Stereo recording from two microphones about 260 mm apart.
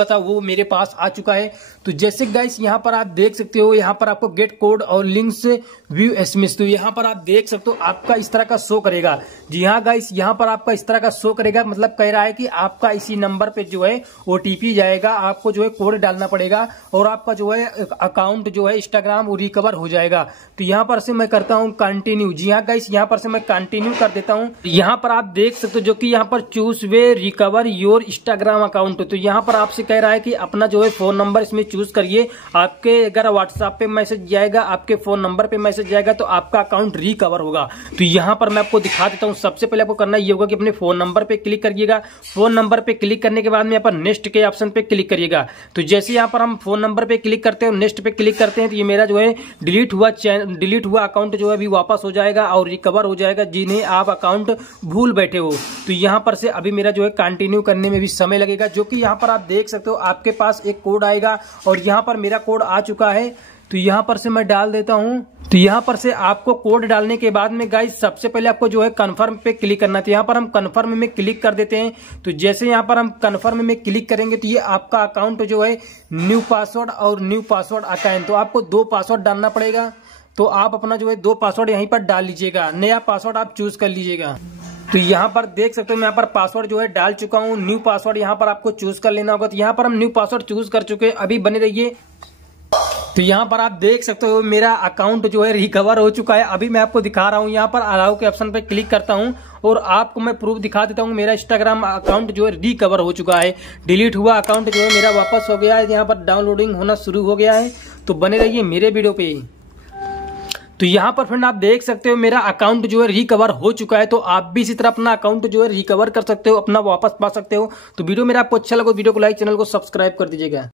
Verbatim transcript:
था वो मेरे पास आ चुका है। तो जैसे गाइस यहाँ पर आप देख सकते हो, यहाँ पर आपको गेट कोड और लिंक्स व्यू एसएमएस, तो यहाँ पर आप देख सकते हो आपका इस तरह का शो करेगा। जी हाँ गाइस, यहाँ पर आपका इस तरह का शो करेगा, मतलब कह रहा है कि आपका इसी नंबर पे जो है ओटीपी जाएगा, आपको जो है कोड डालना पड़ेगा और आपका जो है अकाउंट जो है इंस्टाग्राम वो रिकवर हो जाएगा। तो यहाँ पर से मैं करता हूँ कंटिन्यू। जी हाँ गाइस, यहाँ पर से मैं कंटिन्यू कर देता हूँ। यहाँ पर आप देख सकते हो जो कि यहाँ पर choose way recover your Instagram account, तो यहाँ पर आपसे कह रहा है कि अपना जो है फोन नंबर इसमें चूज करिए। आपके अगर व्हाट्सएप पे मैसेज जाएगा, आपके फोन नंबर पे मैसेज जाएगा तो आपका अकाउंट रिकवर होगा। तो यहाँ पर मैं आपको दिखा देता हूँ। सबसे पहले आपको करना ये होगा कि अपने फोन नंबर पे क्लिक करिएगा। फोन नंबर पे क्लिक करने के बाद में यहाँ पर नेक्स्ट के ऑप्शन पे क्लिक करिएगा। तो जैसे यहाँ पर हम फोन नंबर पे क्लिक करते हैं, नेक्स्ट पे क्लिक करते हैं, तो ये मेरा जो है डिलीट हुआ डिलीट हुआ अकाउंट जो है अभी वापस हो जाएगा और रिकवर हो जाएगा, जिन्हें आप अकाउंट भूल बैठे हो। तो यहाँ पर से अभी मेरा जो है कंटिन्यू करने में भी समय लगेगा, जो कि यहाँ पर आप देख सकते हो आपके पास एक कोड आएगा और यहाँ पर मेरा कोड आ चुका है। तो यहाँ पर से मैं डाल देता हूँ। तो यहाँ पर से आपको कोड डालने के बाद में गाइस सबसे पहले आपको जो है कन्फर्म पे क्लिक करना है। तो यहाँ पर हम कन्फर्म में क्लिक कर देते हैं। तो जैसे यहाँ पर हम कन्फर्म में क्लिक करेंगे तो ये आपका अकाउंट जो है न्यू पासवर्ड और न्यू पासवर्ड अकाउंट, तो आपको दो पासवर्ड डालना पड़ेगा। तो आप अपना जो है दो पासवर्ड यहीं पर डाल लीजिएगा, नया पासवर्ड आप चूज कर लीजिएगा। तो यहाँ पर देख सकते हो मैं यहाँ पर पासवर्ड जो है डाल चुका हूँ। न्यू पासवर्ड यहाँ पर आपको चूज कर लेना होगा। तो यहाँ पर हम न्यू पासवर्ड चूज कर चुके हैं, अभी बने रहिए। तो यहाँ पर आप देख सकते हो मेरा अकाउंट जो है रिकवर हो चुका है। अभी मैं आपको दिखा रहा हूँ, यहाँ पर अलाउ के ऑप्शन पे क्लिक करता हूँ और आपको मैं प्रूफ दिखा देता हूँ। मेरा इंस्टाग्राम अकाउंट जो है रिकवर हो चुका है, डिलीट हुआ अकाउंट जो है मेरा वापस हो गया है। यहाँ पर डाउनलोडिंग होना शुरू हो गया है, तो बने रहिए मेरे वीडियो पे। तो यहाँ पर फ्रेंड आप देख सकते हो मेरा अकाउंट जो है रिकवर हो चुका है। तो आप भी इसी तरह अपना अकाउंट जो है रिकवर कर सकते हो, अपना वापस पा सकते हो। तो वीडियो मेरा आपको अच्छा लगा, वीडियो को लाइक, चैनल को सब्सक्राइब कर दीजिएगा।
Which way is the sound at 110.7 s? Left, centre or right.
Centre.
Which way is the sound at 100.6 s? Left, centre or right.
Centre.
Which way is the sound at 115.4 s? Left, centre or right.
Centre.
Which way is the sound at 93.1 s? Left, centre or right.
Centre.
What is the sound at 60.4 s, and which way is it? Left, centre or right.
A man's voice, centre.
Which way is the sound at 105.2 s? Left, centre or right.
Centre.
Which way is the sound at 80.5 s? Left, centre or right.
Centre.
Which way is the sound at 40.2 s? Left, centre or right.
Centre.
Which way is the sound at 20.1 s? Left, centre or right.
Centre.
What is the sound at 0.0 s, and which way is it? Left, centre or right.
Speech, right.